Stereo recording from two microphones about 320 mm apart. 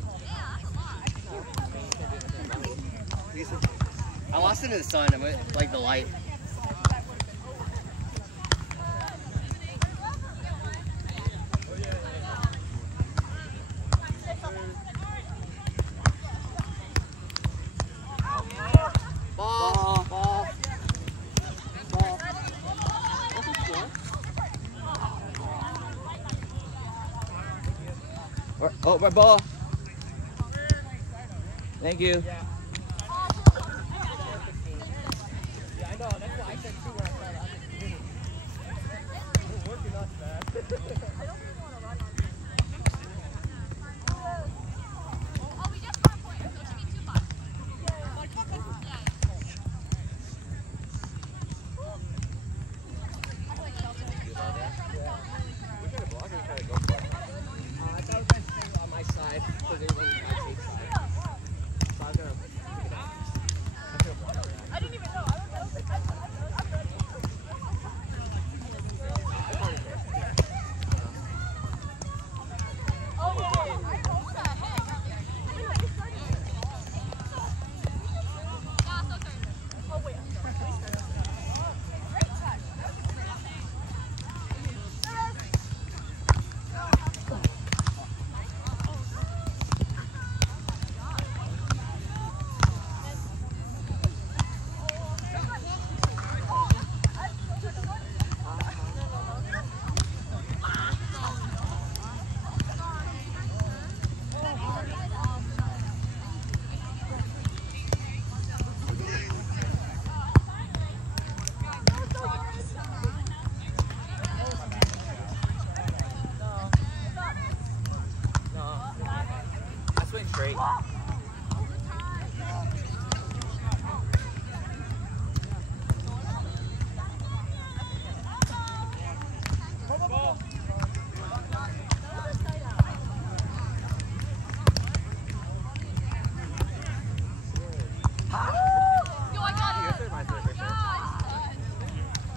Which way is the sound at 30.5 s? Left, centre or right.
Left.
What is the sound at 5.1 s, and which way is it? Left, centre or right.
Speech, right.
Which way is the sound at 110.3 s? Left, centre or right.
Centre.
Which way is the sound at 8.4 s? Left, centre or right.
Left.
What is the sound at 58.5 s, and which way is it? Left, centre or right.
Basketball bounce, left.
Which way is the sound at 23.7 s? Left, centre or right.
Left.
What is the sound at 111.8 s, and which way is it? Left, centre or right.
Basketball bounce, centre.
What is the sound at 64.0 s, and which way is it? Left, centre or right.
Basketball bounce, right.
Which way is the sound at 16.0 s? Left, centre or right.
Centre.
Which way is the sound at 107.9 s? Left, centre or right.
Right.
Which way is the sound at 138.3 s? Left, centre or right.
Centre.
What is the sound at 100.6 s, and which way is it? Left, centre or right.
Clip-clop, centre.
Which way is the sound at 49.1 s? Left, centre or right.
Left.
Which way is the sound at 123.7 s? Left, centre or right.
Right.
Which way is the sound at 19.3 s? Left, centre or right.
Centre.